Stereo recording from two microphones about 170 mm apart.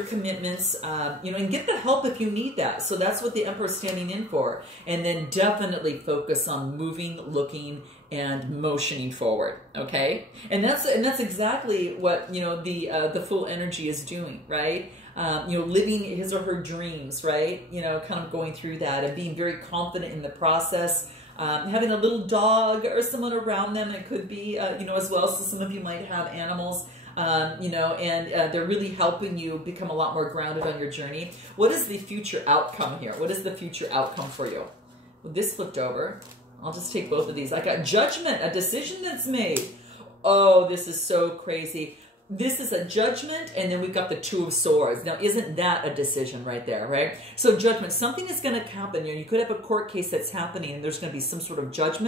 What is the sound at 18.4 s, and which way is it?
Speech, 40° right (ahead or behind).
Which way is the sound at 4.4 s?
40° right (ahead or behind).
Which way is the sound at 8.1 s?
40° right (ahead or behind).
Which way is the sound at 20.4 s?
35° right (ahead or behind).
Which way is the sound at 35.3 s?
35° right (ahead or behind).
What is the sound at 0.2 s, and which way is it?
Speech, 40° right (ahead or behind).